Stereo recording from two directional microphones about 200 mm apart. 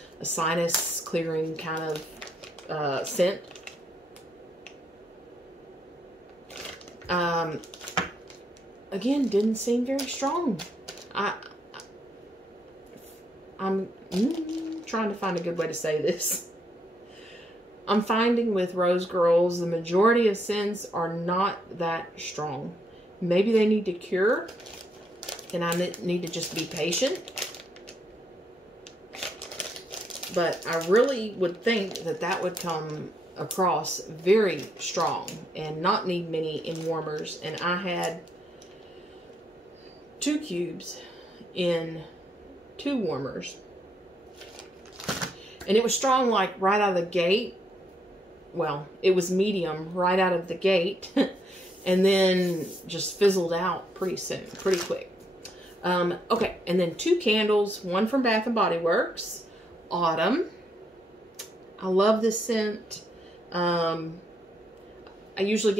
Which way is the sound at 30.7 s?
Centre (ahead or behind).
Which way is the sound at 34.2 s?
5° left (ahead or behind).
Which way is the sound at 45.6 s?
5° left (ahead or behind).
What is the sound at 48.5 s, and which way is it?
Speech, 5° left (ahead or behind).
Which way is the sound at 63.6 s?
30° right (ahead or behind).